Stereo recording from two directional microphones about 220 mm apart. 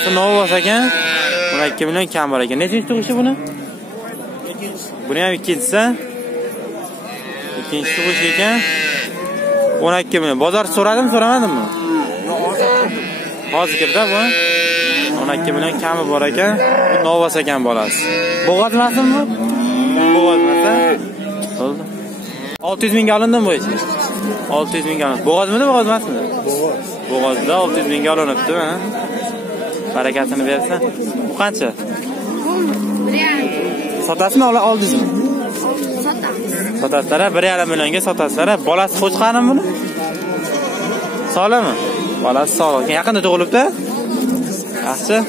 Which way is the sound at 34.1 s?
15° right (ahead or behind).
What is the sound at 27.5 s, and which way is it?
Speech, centre (ahead or behind).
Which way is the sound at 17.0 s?
Centre (ahead or behind).